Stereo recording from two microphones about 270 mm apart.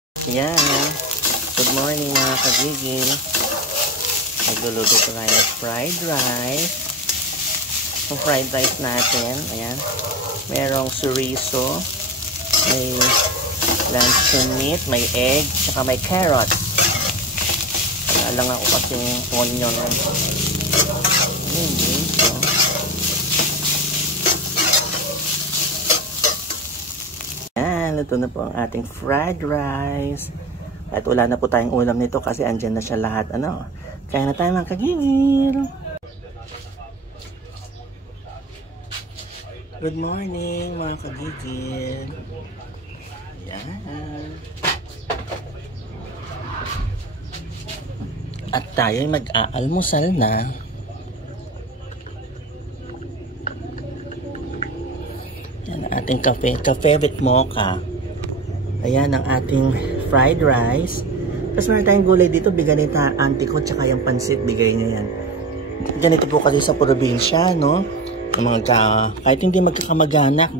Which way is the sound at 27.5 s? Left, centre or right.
Centre.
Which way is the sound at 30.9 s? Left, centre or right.
Centre.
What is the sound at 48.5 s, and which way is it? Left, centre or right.
Speech, centre.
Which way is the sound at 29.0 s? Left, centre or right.
Centre.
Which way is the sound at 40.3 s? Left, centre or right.
Left.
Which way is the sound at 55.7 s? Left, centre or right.
Left.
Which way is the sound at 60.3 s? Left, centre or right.
Centre.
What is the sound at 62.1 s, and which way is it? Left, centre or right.
Speech, centre.